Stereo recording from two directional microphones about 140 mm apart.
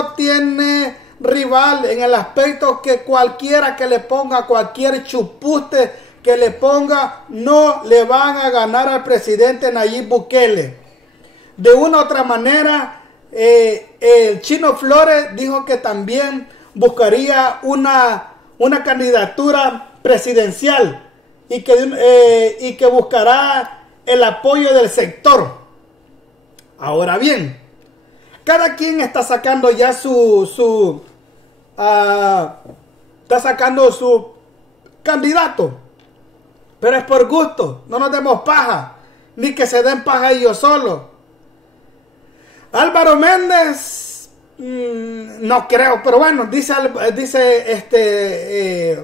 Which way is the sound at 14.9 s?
25° left (ahead or behind).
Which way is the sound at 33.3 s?
40° left (ahead or behind).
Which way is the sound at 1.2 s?
40° left (ahead or behind).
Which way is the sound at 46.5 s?
45° left (ahead or behind).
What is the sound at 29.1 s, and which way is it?
Speech, 45° left (ahead or behind).